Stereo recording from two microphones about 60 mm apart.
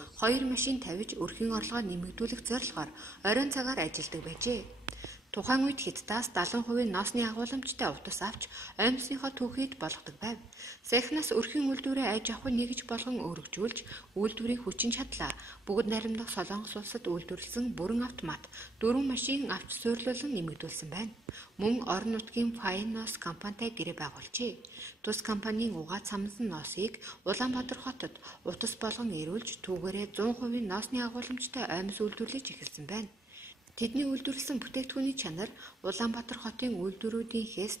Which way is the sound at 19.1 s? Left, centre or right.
Right.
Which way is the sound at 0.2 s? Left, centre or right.
Right.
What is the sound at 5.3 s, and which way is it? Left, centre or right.
A woman's voice, right.